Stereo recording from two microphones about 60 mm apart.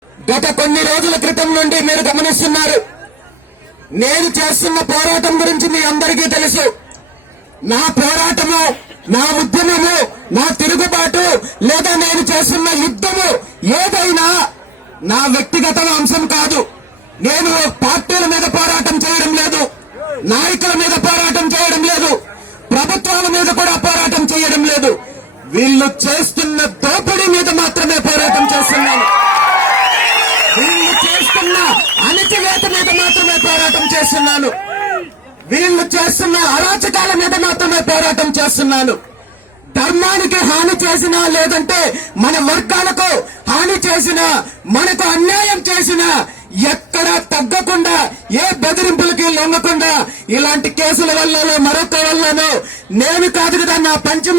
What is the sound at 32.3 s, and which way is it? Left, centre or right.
Music, right.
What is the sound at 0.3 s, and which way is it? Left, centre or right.
A man's voice, right.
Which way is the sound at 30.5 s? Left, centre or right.
Right.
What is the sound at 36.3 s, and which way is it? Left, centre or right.
Music, right.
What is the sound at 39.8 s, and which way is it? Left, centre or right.
A man's voice, right.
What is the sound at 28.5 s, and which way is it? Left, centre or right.
Crowd, right.